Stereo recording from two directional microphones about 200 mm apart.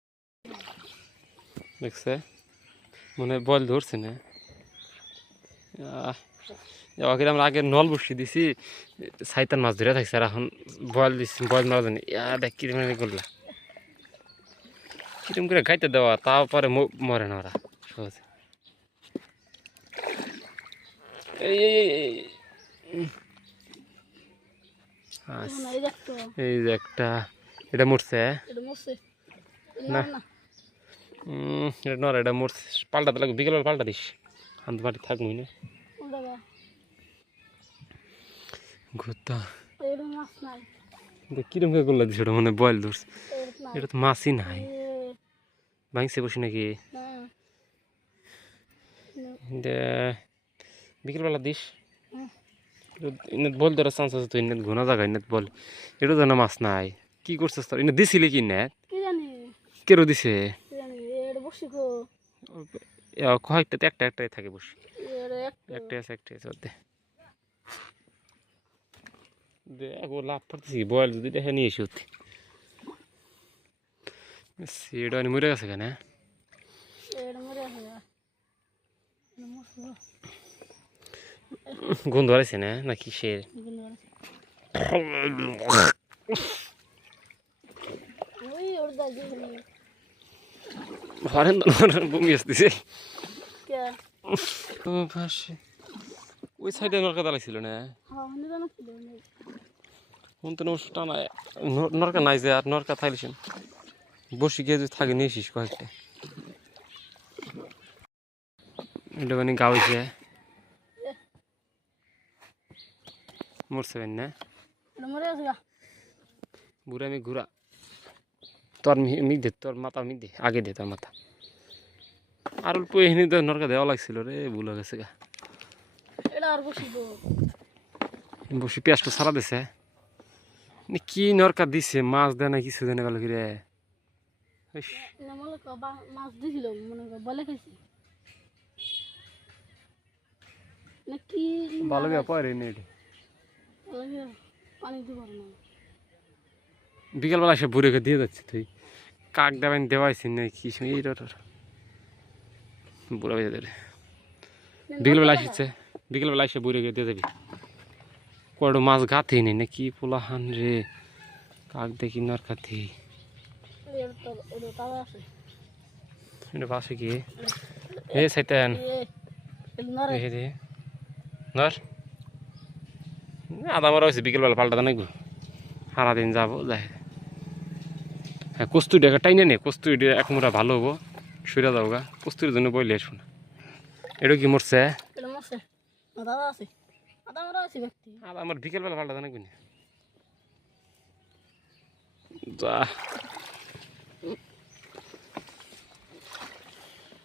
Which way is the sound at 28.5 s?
45° left (ahead or behind).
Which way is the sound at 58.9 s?
5° right (ahead or behind).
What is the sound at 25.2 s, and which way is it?
Speech, 10° right (ahead or behind).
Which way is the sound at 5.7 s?
Centre (ahead or behind).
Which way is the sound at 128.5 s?
20° right (ahead or behind).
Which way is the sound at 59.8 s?
15° right (ahead or behind).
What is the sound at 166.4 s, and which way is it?
Speech, 5° right (ahead or behind).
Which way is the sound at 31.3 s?
Centre (ahead or behind).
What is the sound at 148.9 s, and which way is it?
Speech, centre (ahead or behind).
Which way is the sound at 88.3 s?
35° left (ahead or behind).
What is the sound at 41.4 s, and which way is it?
Speech, 25° left (ahead or behind).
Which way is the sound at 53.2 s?
20° right (ahead or behind).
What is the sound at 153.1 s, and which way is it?
Speech, 5° right (ahead or behind).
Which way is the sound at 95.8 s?
20° right (ahead or behind).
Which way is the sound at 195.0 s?
25° right (ahead or behind).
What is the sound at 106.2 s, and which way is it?
Rowboat, 25° right (ahead or behind).